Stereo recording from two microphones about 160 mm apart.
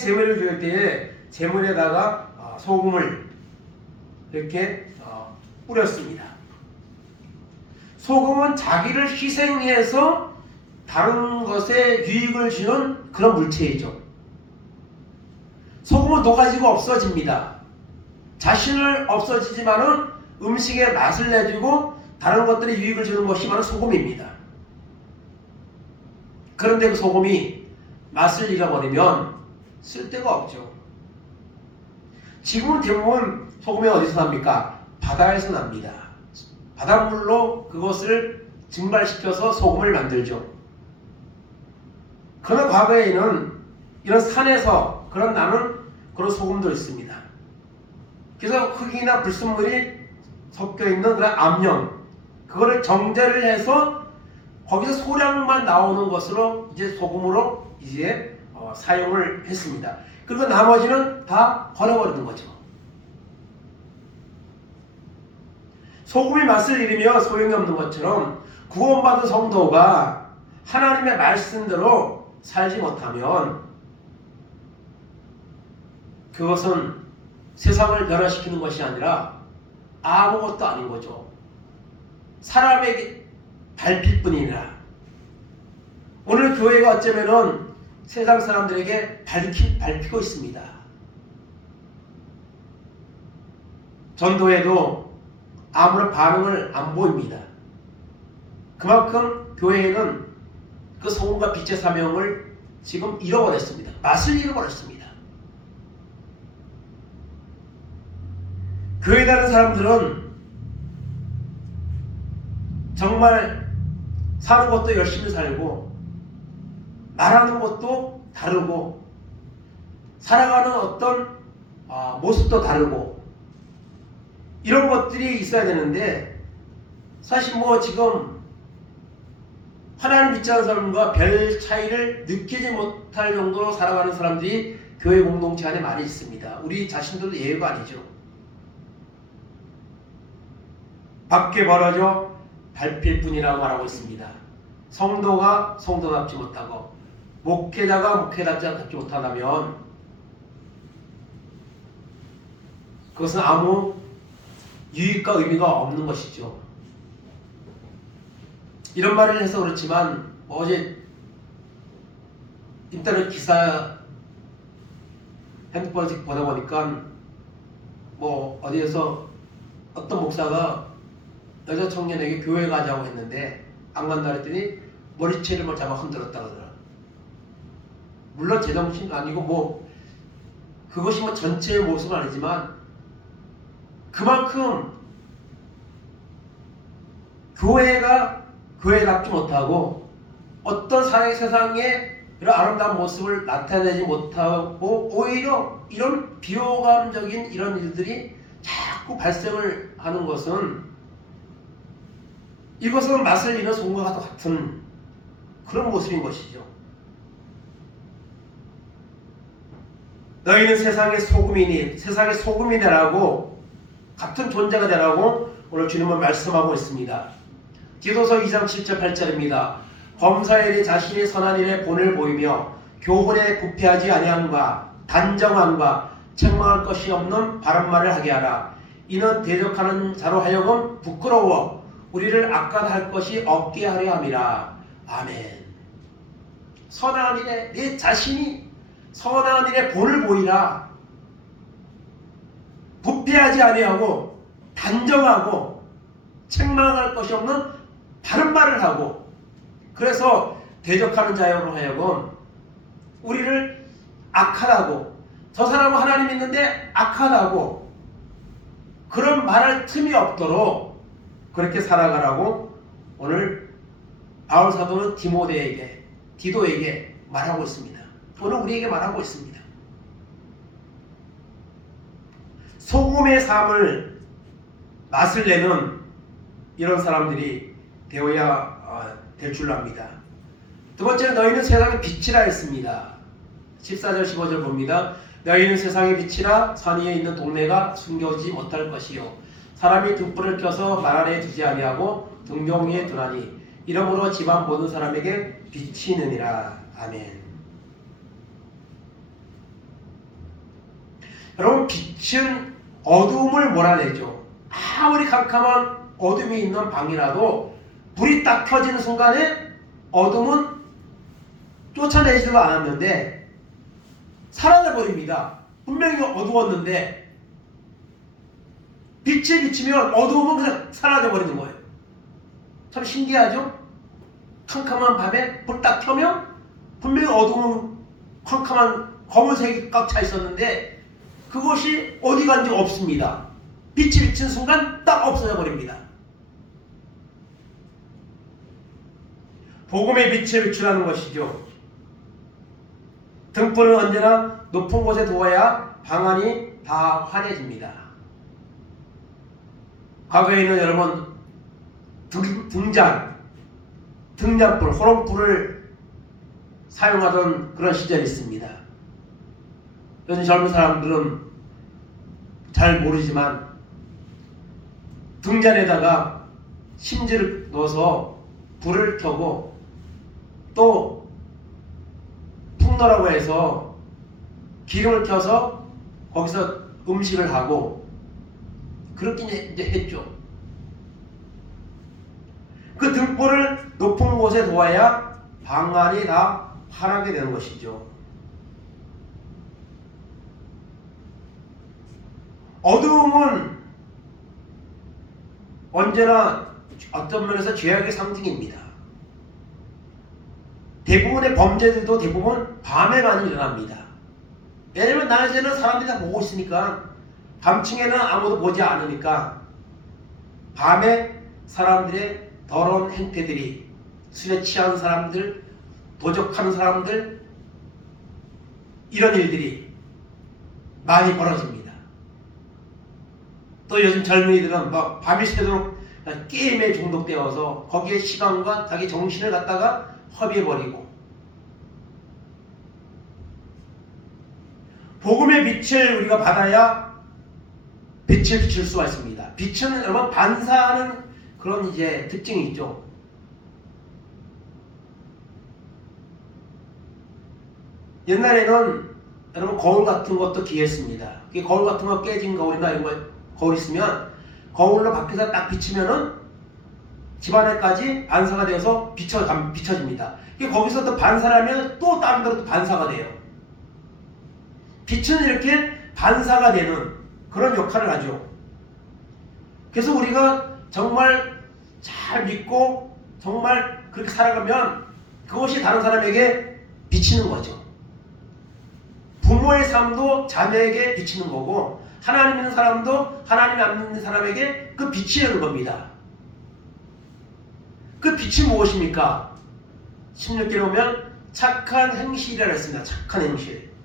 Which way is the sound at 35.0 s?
55° left (ahead or behind).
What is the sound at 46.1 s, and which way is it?
A man's voice, 55° left (ahead or behind).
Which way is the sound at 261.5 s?
55° left (ahead or behind).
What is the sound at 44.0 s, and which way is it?
A man's voice, 55° left (ahead or behind).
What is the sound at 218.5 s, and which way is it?
A man's voice, 55° left (ahead or behind).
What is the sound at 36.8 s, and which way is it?
A man's voice, 55° left (ahead or behind).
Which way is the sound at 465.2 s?
55° left (ahead or behind).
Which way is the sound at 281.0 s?
55° left (ahead or behind).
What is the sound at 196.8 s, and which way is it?
A man's voice, 55° left (ahead or behind).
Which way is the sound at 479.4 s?
55° left (ahead or behind).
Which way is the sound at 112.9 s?
55° left (ahead or behind).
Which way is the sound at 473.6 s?
55° left (ahead or behind).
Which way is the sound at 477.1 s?
55° left (ahead or behind).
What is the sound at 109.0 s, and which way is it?
A man's voice, 50° left (ahead or behind).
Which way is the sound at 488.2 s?
55° left (ahead or behind).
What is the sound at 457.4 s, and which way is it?
A man's voice, 55° left (ahead or behind).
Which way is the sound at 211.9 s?
55° left (ahead or behind).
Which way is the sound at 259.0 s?
55° left (ahead or behind).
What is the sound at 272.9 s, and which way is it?
A man's voice, 55° left (ahead or behind).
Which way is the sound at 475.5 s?
55° left (ahead or behind).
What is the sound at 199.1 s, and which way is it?
A man's voice, 55° left (ahead or behind).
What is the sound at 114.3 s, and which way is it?
A man's voice, 55° left (ahead or behind).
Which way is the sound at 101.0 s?
55° left (ahead or behind).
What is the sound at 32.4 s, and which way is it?
A man's voice, 55° left (ahead or behind).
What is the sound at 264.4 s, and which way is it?
A man's voice, 55° left (ahead or behind).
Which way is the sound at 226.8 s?
55° left (ahead or behind).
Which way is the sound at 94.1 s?
55° left (ahead or behind).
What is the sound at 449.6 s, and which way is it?
A man's voice, 55° left (ahead or behind).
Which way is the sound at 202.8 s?
55° left (ahead or behind).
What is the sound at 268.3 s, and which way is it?
A man's voice, 55° left (ahead or behind).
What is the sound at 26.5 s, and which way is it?
A man's voice, 55° left (ahead or behind).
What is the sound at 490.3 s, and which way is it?
Speech, 55° left (ahead or behind).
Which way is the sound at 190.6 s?
55° left (ahead or behind).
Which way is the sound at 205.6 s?
55° left (ahead or behind).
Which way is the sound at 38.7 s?
50° left (ahead or behind).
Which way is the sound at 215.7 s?
55° left (ahead or behind).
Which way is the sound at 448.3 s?
55° left (ahead or behind).